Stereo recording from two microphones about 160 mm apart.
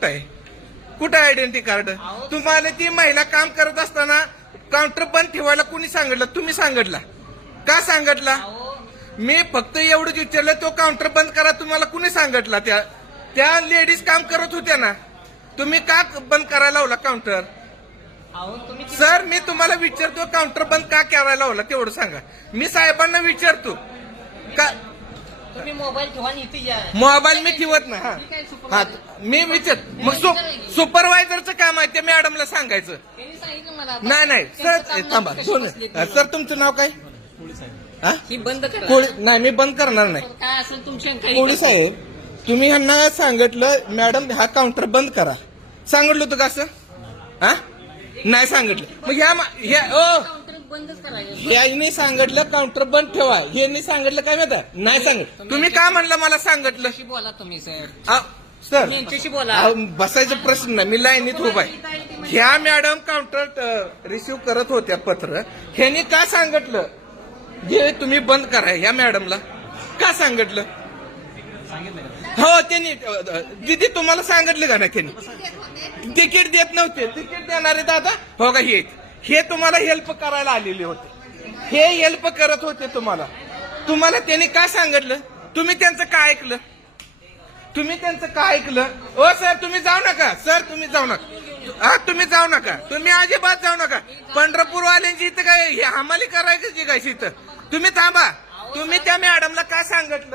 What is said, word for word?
कुठे identity card? तुम्हाला ती महिला काम करत असताना काउंटर बंद ठेवायला कोणी सांगितलं? तुम्ही सांगितलं का? सांगितला मी फक्त एवढंच विचारलं, तो काउंटर बंद करा तुम्हाला कुणी सांगितलं? त्या त्या लेडीज काम करत होत्या ना, तुम्ही का बंद करायला लावला काउंटर? सर मी तुम्हाला विचारतो काउंटर बंद का करायला लावला तेवढं सांगा. मी साहेबांना विचारतो का तुम्ही मोबाईल ठेवा. मोबाईल मी ठेवत नाही. हा हा मी विचार मग सुपरवायझरचं काम आहे ते मॅडमला सांगायचं. नाही नाही सर थांबा दोन. सर तुमचं नाव काय? बंद नाही मी बंद करणार नाही. कोळी साहेब तुम्ही ह्यांना सांगितलं मॅडम हा काउंटर बंद करा, सांगितलं होतं का असं? हा नाही सांगितलं. मग ह्या ह्याने सांगितलं काउंटर बंद ठेवा, हे सांगितलं काय माहिती? नाही सांगितलं. तुम्ही का म्हणलं मला सांगितलं? बोला तुम्ही सर. सर बोला बसायचा प्रश्न नाही, मी लाईनीत उभा आहे. ह्या मॅडम काउंटर रिसिव्ह करत होत्या पत्र, ह्यानी का सांगितलं जे तुम्ही बंद करा? ह्या मॅडमला का सांगितलं? हो त्यांनी दिदी तुम्हाला सांगितलं का ना? त्यांनी तिकीट देत नव्हते. तिकीट देणारे दादा हो का हे हे तुम्हाला हेल्प करायला आलेले होते, हे हेल्प करत होते तुम्हाला. तुम्हाला त्यांनी का सांगितलं? तुम्ही त्यांचं काय ऐकलं? तुम्ही त्यांचं काय ऐकलं? ओ सर तुम्ही जाऊ नका. सर तुम्ही जाऊ नका. हा तुम्ही जाऊ नका. तुम्ही अजिबात जाऊ नका. पंढरपूर वाल्यांची इथं काय हमाली करायची काय इथं? तुम्ही थांबा. तुम्ही त्या मॅडमला काय सांगितलं?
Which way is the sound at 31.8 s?
20° left (ahead or behind).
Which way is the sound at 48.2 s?
30° left (ahead or behind).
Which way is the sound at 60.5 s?
30° left (ahead or behind).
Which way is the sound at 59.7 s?
30° left (ahead or behind).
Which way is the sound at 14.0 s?
25° left (ahead or behind).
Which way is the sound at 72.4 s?
35° left (ahead or behind).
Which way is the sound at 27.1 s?
25° left (ahead or behind).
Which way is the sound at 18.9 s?
25° left (ahead or behind).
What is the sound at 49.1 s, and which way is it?
A man's voice, 25° left (ahead or behind).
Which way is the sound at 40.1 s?
25° left (ahead or behind).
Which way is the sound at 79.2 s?
15° left (ahead or behind).